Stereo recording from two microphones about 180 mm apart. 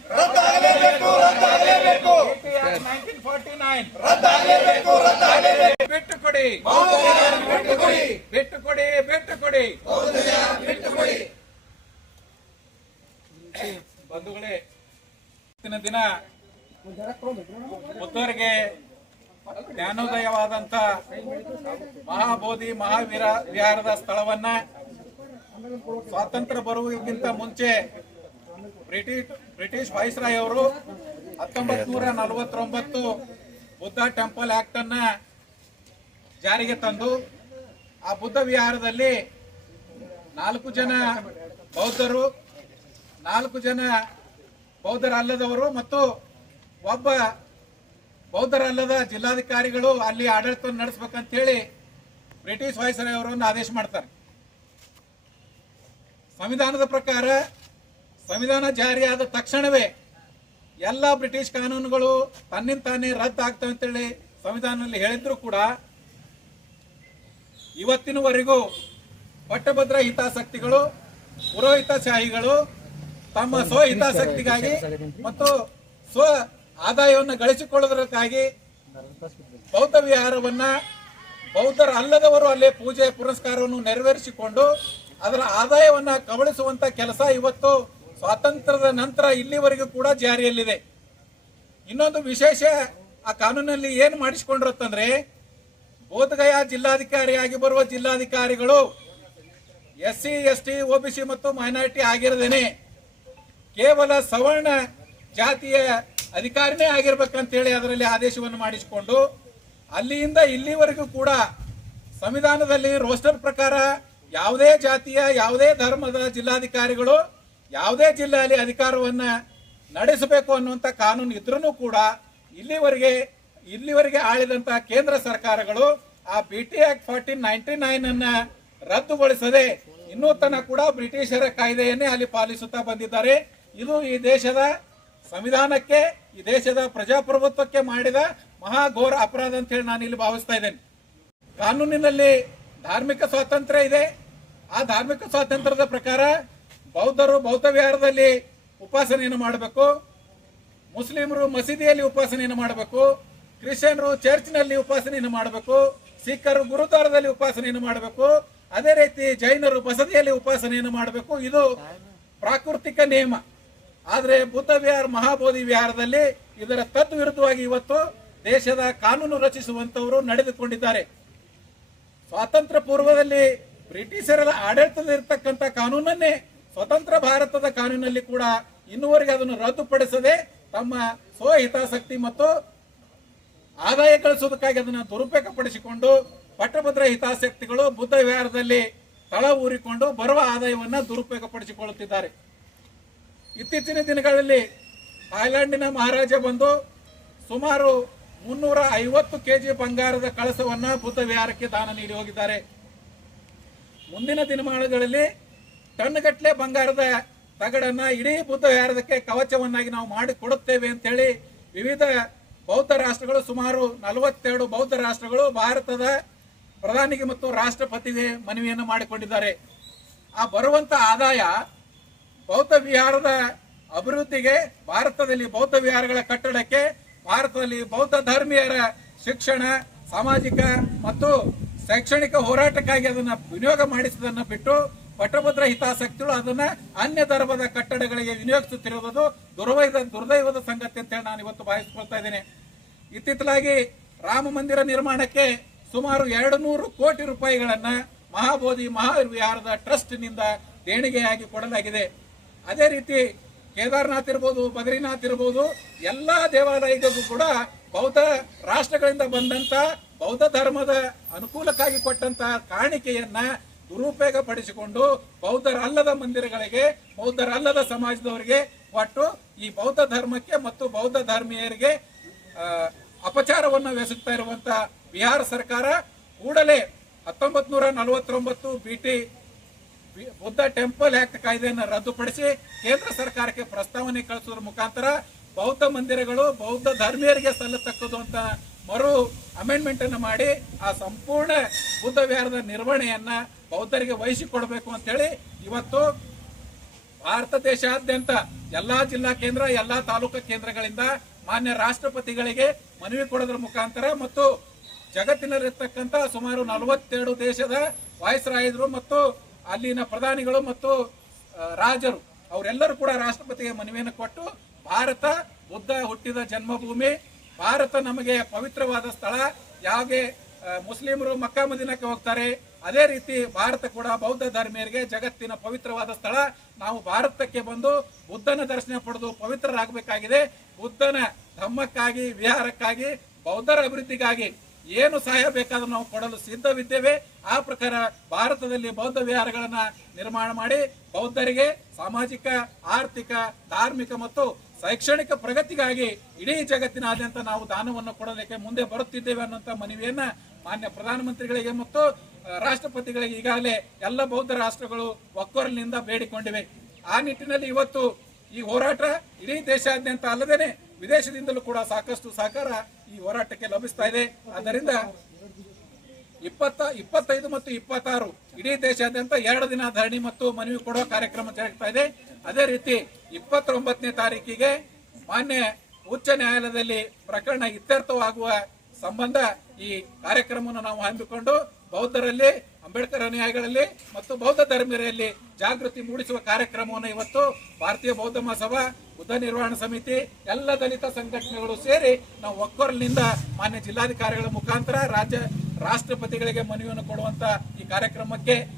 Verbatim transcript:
ರದ್ದಾಗಲೇಬೇಕು ರದ್ದಾಗಲೇಬೇಕು nineteen forty nine ರದ್ದಾಗಲೇಬೇಕು ರದ್ದಾಗಲೇಬೇಕು ಬಿಟ್ಟು ಕೊಡಿ ಬಿಟ್ಟು ಕೊಡಿ ಬಿಟ್ಟು ಕೊಡಿ ಬಿಟ್ಟು ಕೊಡಿ ಬಿಟ್ಟು ಕೊಡಿ ಬಂಧುಗಳೇ, ಇವತ್ತಿನ ದಿನ ಪುತ್ತೂರಿಗೆ ಜ್ಞಾನೋದಯವಾದಂತ ಮಹಾಬೋಧಿ ಮಹಾವೀರ ವಿಹಾರದ ಸ್ಥಳವನ್ನ ಸ್ವಾತಂತ್ರ್ಯ ಬರುವುದಕ್ಕಿಂತ ಮುಂಚೆ ಬ್ರಿಟಿಷ್ ಬ್ರಿಟಿಷ್ ವೈಸ್ರಾಯ್ ಅವರು ಹತ್ತೊಂಬತ್ ನೂರ ನಲವತ್ತೊಂಬತ್ತು ಬುದ್ಧ ಟೆಂಪಲ್ ಆಕ್ಟ್ ಅನ್ನ ಜಾರಿಗೆ ತಂದು ಆ ಬುದ್ಧ ವಿಹಾರದಲ್ಲಿ ನಾಲ್ಕು ಜನ ಬೌದ್ಧರು, ನಾಲ್ಕು ಜನ ಬೌದ್ಧರಲ್ಲದವರು ಮತ್ತು ಒಬ್ಬ ಬೌದ್ಧರಲ್ಲದ ಜಿಲ್ಲಾಧಿಕಾರಿಗಳು ಅಲ್ಲಿ ಆಡಳಿತ ನಡೆಸಬೇಕಂತ ಹೇಳಿ ಬ್ರಿಟಿಷ್ ವೈಸ್ರಾಯ್ ಅವರನ್ನು ಆದೇಶ ಮಾಡ್ತಾರೆ. ಸಂವಿಧಾನದ ಪ್ರಕಾರ ಸಂವಿಧಾನ ಜಾರಿಯಾದ ತಕ್ಷಣವೇ ಎಲ್ಲ ಬ್ರಿಟಿಷ್ ಕಾನೂನುಗಳು ತನ್ನಿಂದ ತಾನೇ ರದ್ದು ಆಗ್ತವೆ ಅಂತೇಳಿ ಸಂವಿಧಾನದಲ್ಲಿ ಹೇಳಿದ್ರು ಕೂಡ ಇವತ್ತಿನವರೆಗೂ ಪಟ್ಟಭದ್ರ ಹಿತಾಸಕ್ತಿಗಳು, ಪುರೋಹಿತಶಾಹಿಗಳು ತಮ್ಮ ಸ್ವ ಹಿತಾಸಕ್ತಿಗಾಗಿ ಮತ್ತು ಸ್ವ ಆದಾಯವನ್ನು ಗಳಿಸಿಕೊಳ್ಳುವುದಕ್ಕಾಗಿ ಬೌದ್ಧ ವಿಹಾರವನ್ನ ಬೌದ್ಧರ ಅಲ್ಲದವರು ಅಲ್ಲೇ ಪೂಜೆ ಪುರಸ್ಕಾರವನ್ನು ನೆರವೇರಿಸಿಕೊಂಡು ಅದರ ಆದಾಯವನ್ನ ಕಬಳಿಸುವಂತ ಕೆಲಸ ಇವತ್ತು ಸ್ವಾತಂತ್ರ್ಯದ ನಂತರ ಇಲ್ಲಿವರೆಗೂ ಕೂಡ ಜಾರಿಯಲ್ಲಿದೆ. ಇನ್ನೊಂದು ವಿಶೇಷ ಆ ಕಾನೂನಲ್ಲಿ ಏನು ಮಾಡಿಸಿಕೊಂಡಿರುತ್ತಂದ್ರೆ, ಬೋಧಗಯಾ ಜಿಲ್ಲಾಧಿಕಾರಿಯಾಗಿ ಬರುವ ಜಿಲ್ಲಾಧಿಕಾರಿಗಳು S C S T OBC ಮತ್ತು ಮೈನಾರಿಟಿ ಆಗಿರದೇನೆ ಕೇವಲ ಸವರ್ಣ ಜಾತಿಯ ಅಧಿಕಾರಿನೇ ಆಗಿರ್ಬೇಕಂತ ಹೇಳಿ ಅದರಲ್ಲಿ ಆದೇಶವನ್ನು ಮಾಡಿಸಿಕೊಂಡು ಅಲ್ಲಿಂದ ಇಲ್ಲಿವರೆಗೂ ಕೂಡ ಸಂವಿಧಾನದಲ್ಲಿ ರೋಸ್ಟರ್ ಪ್ರಕಾರ ಯಾವುದೇ ಜಾತಿಯ ಯಾವುದೇ ಧರ್ಮದ ಜಿಲ್ಲಾಧಿಕಾರಿಗಳು ಯಾವುದೇ ಜಿಲ್ಲೆಯಲ್ಲಿ ಅಧಿಕಾರವನ್ನ ನಡೆಸಬೇಕು ಅನ್ನುವಂಥ ಕಾನೂನು ಇದ್ರೂ ಕೂಡ ಇಲ್ಲಿವರೆಗೆ ಇಲ್ಲಿವರೆಗೆ ಆಳಿದಂತಹ ಕೇಂದ್ರ ಸರ್ಕಾರಗಳು ಆ B T act fourteen ninety nine ಅನ್ನ ರದ್ದುಗೊಳಿಸದೆ ಇನ್ನೂ ತನಕ ಕೂಡ ಬ್ರಿಟಿಷರ ಕಾಯ್ದೆಯನ್ನೇ ಅಲ್ಲಿ ಪಾಲಿಸುತ್ತಾ ಬಂದಿದ್ದಾರೆ. ಇದು ಈ ದೇಶದ ಸಂವಿಧಾನಕ್ಕೆ, ಈ ದೇಶದ ಪ್ರಜಾಪ್ರಭುತ್ವಕ್ಕೆ ಮಾಡಿದ ಮಹಾಘೋರ ಅಪರಾಧ ಅಂತ ಹೇಳಿ ನಾನು ಇಲ್ಲಿ ಭಾವಿಸ್ತಾ ಇದ್ದೇನೆ. ಕಾನೂನಿನಲ್ಲಿ ಧಾರ್ಮಿಕ ಸ್ವಾತಂತ್ರ್ಯ ಇದೆ. ಆ ಧಾರ್ಮಿಕ ಸ್ವಾತಂತ್ರ್ಯದ ಪ್ರಕಾರ ಬೌದ್ಧರು ಬೌದ್ಧ ವಿಹಾರದಲ್ಲಿ ಉಪಾಸನೆಯನ್ನು ಮಾಡಬೇಕು, ಮುಸ್ಲಿಮರು ಮಸೀದಿಯಲ್ಲಿ ಉಪಾಸನೆಯನ್ನು ಮಾಡಬೇಕು, ಕ್ರಿಶ್ಚಿಯನ್ರು ಚರ್ಚ್ನಲ್ಲಿ ಉಪಾಸನೆಯನ್ನು ಮಾಡಬೇಕು, ಸಿಖ್ಖರು ಗುರುದ್ವಾರದಲ್ಲಿ ಉಪಾಸನೆಯನ್ನು ಮಾಡಬೇಕು, ಅದೇ ರೀತಿ ಜೈನರು ಬಸದಿಯಲ್ಲಿ ಉಪಾಸನೆಯನ್ನು ಮಾಡಬೇಕು. ಇದು ಪ್ರಾಕೃತಿಕ ನಿಯಮ. ಆದರೆ ಬುದ್ಧ ವಿಹಾರ ಮಹಾಬೋಧಿ ವಿಹಾರದಲ್ಲಿ ಇದರ ತದ್ವಿರುದ್ಧವಾಗಿ ಇವತ್ತು ದೇಶದ ಕಾನೂನು ರಚಿಸುವಂತವರು ನಡೆದುಕೊಂಡಿದ್ದಾರೆ. ಸ್ವಾತಂತ್ರ್ಯ ಪೂರ್ವದಲ್ಲಿ ಬ್ರಿಟಿಷರ ಆಡಳಿತದಲ್ಲಿರ್ತಕ್ಕಂಥ ಕಾನೂನನ್ನೇ ಸ್ವತಂತ್ರ ಭಾರತದ ಕಾನೂನಲ್ಲಿ ಕೂಡ ಇನ್ನುವರೆಗೆ ಅದನ್ನು ರದ್ದುಪಡಿಸದೆ ತಮ್ಮ ಸ್ವಹಿತಾಸಕ್ತಿ ಮತ್ತು ಆದಾಯ ಗಳಿಸುವುದಕ್ಕಾಗಿ ಅದನ್ನು ದುರುಪಯೋಗ ಪಡಿಸಿಕೊಂಡು ಪಟ್ಟಭದ್ರ ಹಿತಾಸಕ್ತಿಗಳು ಬುದ್ಧ ವಿಹಾರದಲ್ಲಿ ತಳ ಊರಿಕೊಂಡು ಬರುವ ಆದಾಯವನ್ನ ದುರುಪಯೋಗ ಪಡಿಸಿಕೊಳ್ಳುತ್ತಿದ್ದಾರೆ. ಇತ್ತೀಚಿನ ದಿನಗಳಲ್ಲಿ ಥಾಯ್ಲೆಂಡಿನ ಮಹಾರಾಜ ಬಂದು ಸುಮಾರು ಮುನ್ನೂರ ಐವತ್ತು ಕೆಜಿ ಬಂಗಾರದ ಕಳಸವನ್ನ ಬುದ್ಧ ವಿಹಾರಕ್ಕೆ ದಾನ ನೀಡಿ ಹೋಗಿದ್ದಾರೆ. ಮುಂದಿನ ದಿನಮಾನಗಳಲ್ಲಿ ಟನ್ ಗಟ್ಟಲೆ ಬಂಗಾರದ ತಗಡನ್ನ ಇಡೀ ಬುದ್ಧ ವಿಹಾರದಕ್ಕೆ ಕವಚವನ್ನಾಗಿ ನಾವು ಮಾಡಿ ಕೊಡುತ್ತೇವೆ ಅಂತ ಹೇಳಿ ವಿವಿಧ ಬೌದ್ಧ ರಾಷ್ಟ್ರಗಳು, ಸುಮಾರು ನಲವತ್ತೆರಡು ಬೌದ್ಧ ರಾಷ್ಟ್ರಗಳು ಭಾರತದ ಪ್ರಧಾನಿಗೆ ಮತ್ತು ರಾಷ್ಟ್ರಪತಿಗೆ ಮನವಿಯನ್ನು ಮಾಡಿಕೊಂಡಿದ್ದಾರೆ. ಆ ಬರುವಂತ ಆದಾಯ ಬೌದ್ಧ ವಿಹಾರದ ಅಭಿವೃದ್ಧಿಗೆ, ಭಾರತದಲ್ಲಿ ಬೌದ್ಧ ವಿಹಾರಗಳ ಕಟ್ಟಡಕ್ಕೆ, ಭಾರತದಲ್ಲಿ ಬೌದ್ಧ ಧರ್ಮೀಯರ ಶಿಕ್ಷಣ, ಸಾಮಾಜಿಕ ಮತ್ತು ಶೈಕ್ಷಣಿಕ ಹೋರಾಟಕ್ಕಾಗಿ ಅದನ್ನ ವಿನಿಯೋಗ ಮಾಡಿಸುವುದನ್ನ ಬಿಟ್ಟು ಪಟ್ಟಭದ್ರ ಹಿತಾಸಕ್ತಿಗಳು ಅದನ್ನ ಅನ್ಯ ಧರ್ಮದ ಕಟ್ಟಡಗಳಿಗೆ ವಿನಿಯೋಗಿಸುತ್ತಿರುವುದು ದುರ್ವೈದ ದುರ್ದೈವದ ಸಂಗತಿ ಅಂತ ಹೇಳಿ ನಾನು ಇವತ್ತು ಭಾವಿಸಿಕೊಳ್ತಾ ಇದ್ದೇನೆ. ಇತ್ತಿತ್ತಲಾಗಿ ರಾಮ ಮಂದಿರ ನಿರ್ಮಾಣಕ್ಕೆ ಸುಮಾರು ಎರಡು ನೂರು ಕೋಟಿ ರೂಪಾಯಿಗಳನ್ನ ಮಹಾಬೋಧಿ ಮಹಾವಿಹಾರದ ಟ್ರಸ್ಟ್ ನಿಂದ ದೇಣಿಗೆಯಾಗಿ ಕೊಡಲಾಗಿದೆ. ಅದೇ ರೀತಿ ಕೇದಾರ್ನಾಥ್ ಇರ್ಬೋದು, ಬದ್ರಿನಾಥ್ ಇರ್ಬೋದು, ಎಲ್ಲಾ ದೇವಾಲಯಗಳಿಗೂ ಕೂಡ ಬೌದ್ಧ ರಾಷ್ಟ್ರಗಳಿಂದ ಬಂದಂತ ಬೌದ್ಧ ಧರ್ಮದ ಅನುಕೂಲಕ್ಕಾಗಿ ಕೊಟ್ಟಂತ ಕಾಣಿಕೆಯನ್ನ ದುರುಪಯೋಗ ಪಡಿಸಿಕೊಂಡು ಬೌದ್ಧರಲ್ಲದ ಮಂದಿರಗಳಿಗೆ, ಬೌದ್ಧರಲ್ಲದ ಸಮಾಜದವರಿಗೆ ಕೊಟ್ಟು ಈ ಬೌದ್ಧ ಧರ್ಮಕ್ಕೆ ಮತ್ತು ಬೌದ್ಧ ಧರ್ಮೀಯರಿಗೆ ಅಪಚಾರವನ್ನು ಎಸಗ್ತಾ ಇರುವಂತ ಬಿಹಾರ ಸರ್ಕಾರ ಕೂಡಲೇ ಹತ್ತೊಂಬತ್ ನೂರ ನಲವತ್ತೊಂಬತ್ತು ಬಿಟಿ ಬುದ್ಧ ಟೆಂಪಲ್ ಆಕ್ಟ್ ಕಾಯ್ದೆಯನ್ನು ರದ್ದುಪಡಿಸಿ ಕೇಂದ್ರ ಸರ್ಕಾರಕ್ಕೆ ಪ್ರಸ್ತಾವನೆ ಕಳಿಸುವುದರ ಮುಖಾಂತರ ಬೌದ್ಧ ಮಂದಿರಗಳು ಬೌದ್ಧ ಧರ್ಮೀಯರಿಗೆ ಸಲ್ಲತಕ್ಕದು ಅಂತ ಮರು ಅಮೆಂಡ್ಮೆಂಟ್ ಅನ್ನು ಮಾಡಿ ಆ ಸಂಪೂರ್ಣ ಬುದ್ಧ ವಿಹಾರದ ನಿರ್ವಹಣೆಯನ್ನ ಬೌದ್ಧರಿಗೆ ವಹಿಸಿಕೊಡಬೇಕು ಅಂತ ಹೇಳಿ ಇವತ್ತು ಭಾರತ ದೇಶಾದ್ಯಂತ ಎಲ್ಲಾ ಜಿಲ್ಲಾ ಕೇಂದ್ರ, ಎಲ್ಲಾ ತಾಲೂಕು ಕೇಂದ್ರಗಳಿಂದ ಮಾನ್ಯ ರಾಷ್ಟ್ರಪತಿಗಳಿಗೆ ಮನವಿ ಕೊಡೋದ್ರ ಮುಖಾಂತರ ಮತ್ತು ಜಗತ್ತಿನಲ್ಲಿರ್ತಕ್ಕಂಥ ಸುಮಾರು ನಲವತ್ತೆರಡು ದೇಶದ ವಾಯ್ಸ್ರಾಯರು ಮತ್ತು ಅಲ್ಲಿನ ಪ್ರಧಾನಿಗಳು ಮತ್ತು ರಾಜರು ಅವರೆಲ್ಲರೂ ಕೂಡ ರಾಷ್ಟ್ರಪತಿಗೆ ಮನವಿಯನ್ನು ಕೊಟ್ಟು ಭಾರತ ಬುದ್ಧ ಹುಟ್ಟಿದ ಜನ್ಮಭೂಮಿ, ಭಾರತ ನಮಗೆ ಪವಿತ್ರವಾದ ಸ್ಥಳ. ಯಾಕೆ ಮುಸ್ಲಿಮರು ಮಕ್ಕಾ ಮದೀನಕ್ಕೆ ಹೋಗ್ತಾರೆ, ಅದೇ ರೀತಿ ಭಾರತ ಕೂಡ ಬೌದ್ಧ ಧರ್ಮೀಯರಿಗೆ ಜಗತ್ತಿನ ಪವಿತ್ರವಾದ ಸ್ಥಳ. ನಾವು ಭಾರತಕ್ಕೆ ಬಂದು ಬುದ್ಧನ ದರ್ಶನ ಪಡೆದು ಪವಿತ್ರರಾಗಬೇಕಾಗಿದೆ. ಬುದ್ಧನ ಧಮ್ಮಕ್ಕಾಗಿ, ವಿಹಾರಕ್ಕಾಗಿ, ಬೌದ್ಧರ ಅಭಿವೃದ್ಧಿಗಾಗಿ ಏನು ಸಹಾಯ ಬೇಕಾದ್ರೂ ನಾವು ಕೊಡಲು ಸಿದ್ಧವಿದ್ದೇವೆ. ಆ ಪ್ರಕಾರ ಭಾರತದಲ್ಲಿ ಬೌದ್ಧ ವಿಹಾರಗಳನ್ನ ನಿರ್ಮಾಣ ಮಾಡಿ ಬೌದ್ಧರಿಗೆ ಸಾಮಾಜಿಕ, ಆರ್ಥಿಕ, ಧಾರ್ಮಿಕ ಮತ್ತು ಶೈಕ್ಷಣಿಕ ಪ್ರಗತಿಗಾಗಿ ಇಡೀ ಜಗತ್ತಿನಾದ್ಯಂತ ನಾವು ದಾನವನ್ನು ಕೊಡಲಿಕ್ಕೆ ಮುಂದೆ ಬರುತ್ತಿದ್ದೇವೆ ಅನ್ನುವಂಥ ಮನವಿಯನ್ನ ಮಾನ್ಯ ಪ್ರಧಾನಮಂತ್ರಿಗಳಿಗೆ ಮತ್ತು ರಾಷ್ಟ್ರಪತಿಗಳಿಗೆ ಈಗಾಗಲೇ ಎಲ್ಲ ಬೌದ್ಧ ರಾಷ್ಟ್ರಗಳು ಒಕ್ಕೊರಲಿನಿಂದ ಬೇಡಿಕೊಂಡಿವೆ. ಆ ನಿಟ್ಟಿನಲ್ಲಿ ಇವತ್ತು ಈ ಹೋರಾಟ ಇಡೀ ದೇಶಾದ್ಯಂತ ಅಲ್ಲದೇನೆ ವಿದೇಶದಿಂದಲೂ ಕೂಡ ಸಾಕಷ್ಟು ಸಹಕಾರ ಈ ಹೋರಾಟಕ್ಕೆ ಲಭಿಸ್ತಾ ಇದೆ. ಆದ್ದರಿಂದ ಇಪ್ಪತ್ತ ಇಪ್ಪತ್ತೈದು ಮತ್ತು ಇಪ್ಪತ್ತಾರು ಇಡೀ ದೇಶಾದ್ಯಂತ ಎರಡು ದಿನ ಧರಣಿ ಮತ್ತು ಮನವಿ ಕೊಡುವ ಕಾರ್ಯಕ್ರಮ ಜರುಗ್ತಾ ಇದೆ. ಅದೇ ರೀತಿ ಇಪ್ಪತ್ತೊಂಬತ್ತನೇ ತಾರೀಕಿಗೆ ಮಾನ್ಯ ಉಚ್ಚ ನ್ಯಾಯಾಲಯದಲ್ಲಿ ಪ್ರಕರಣ ಇತ್ಯರ್ಥವಾಗುವ ಸಂಬಂಧ ಈ ಕಾರ್ಯಕ್ರಮವನ್ನು ನಾವು ಹಮ್ಮಿಕೊಂಡು ಬೌದ್ಧರಲ್ಲಿ, ಅಂಬೇಡ್ಕರ್ ಅನುಯಾಯಿಗಳಲ್ಲಿ ಮತ್ತು ಬೌದ್ಧ ಧರ್ಮೀಯರಲ್ಲಿ ಜಾಗೃತಿ ಮೂಡಿಸುವ ಕಾರ್ಯಕ್ರಮವನ್ನು ಇವತ್ತು ಭಾರತೀಯ ಬೌದ್ಧ ಮಹಾಸಭಾ, ಬುದ್ಧ ನಿರ್ವಹಣಾ ಸಮಿತಿ, ಎಲ್ಲ ದಲಿತ ಸಂಘಟನೆಗಳು ಸೇರಿ ನಾವು ಒಕ್ಕೊರಲಿನಿಂದ ಮಾನ್ಯ ಜಿಲ್ಲಾಧಿಕಾರಿಗಳ ಮುಖಾಂತರ ರಾಜ್ಯ ರಾಷ್ಟ್ರಪತಿಗಳಿಗೆ ಮನವಿಯನ್ನು ಕೊಡುವಂತ ಈ ಕಾರ್ಯಕ್ರಮಕ್ಕೆ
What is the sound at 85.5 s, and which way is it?
A man's voice, 30° left (ahead or behind).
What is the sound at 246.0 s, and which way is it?
A man's voice, 5° left (ahead or behind).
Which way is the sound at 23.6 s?
30° left (ahead or behind).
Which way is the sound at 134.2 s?
30° left (ahead or behind).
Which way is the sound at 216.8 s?
5° left (ahead or behind).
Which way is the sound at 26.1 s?
25° left (ahead or behind).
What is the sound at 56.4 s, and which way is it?
A man's voice, 25° left (ahead or behind).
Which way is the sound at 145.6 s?
5° left (ahead or behind).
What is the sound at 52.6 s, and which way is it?
Speech, centre (ahead or behind).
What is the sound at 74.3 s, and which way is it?
A man's voice, 30° left (ahead or behind).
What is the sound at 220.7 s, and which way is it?
A man's voice, 5° left (ahead or behind).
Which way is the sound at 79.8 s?
30° left (ahead or behind).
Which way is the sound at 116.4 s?
25° left (ahead or behind).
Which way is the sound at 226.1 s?
10° left (ahead or behind).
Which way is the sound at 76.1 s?
30° left (ahead or behind).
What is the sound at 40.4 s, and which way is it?
A man's voice, 20° left (ahead or behind).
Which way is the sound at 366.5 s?
5° left (ahead or behind).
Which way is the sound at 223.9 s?
10° left (ahead or behind).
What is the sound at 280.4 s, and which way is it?
Speech, centre (ahead or behind).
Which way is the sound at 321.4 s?
5° left (ahead or behind).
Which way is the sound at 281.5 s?
5° left (ahead or behind).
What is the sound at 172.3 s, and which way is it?
Speech, 30° left (ahead or behind).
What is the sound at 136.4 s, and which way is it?
A man's voice, 30° left (ahead or behind).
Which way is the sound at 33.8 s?
30° left (ahead or behind).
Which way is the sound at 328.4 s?
5° left (ahead or behind).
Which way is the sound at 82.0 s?
30° left (ahead or behind).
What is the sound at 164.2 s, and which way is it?
Speech, 25° left (ahead or behind).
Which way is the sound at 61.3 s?
25° left (ahead or behind).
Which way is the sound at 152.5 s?
30° left (ahead or behind).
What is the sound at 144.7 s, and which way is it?
A man's voice, 30° left (ahead or behind).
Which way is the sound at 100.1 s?
5° left (ahead or behind).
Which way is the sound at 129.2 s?
25° left (ahead or behind).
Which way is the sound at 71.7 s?
Centre (ahead or behind).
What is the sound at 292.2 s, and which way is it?
A man's voice, 5° left (ahead or behind).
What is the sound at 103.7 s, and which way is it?
Speech, centre (ahead or behind).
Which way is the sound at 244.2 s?
10° left (ahead or behind).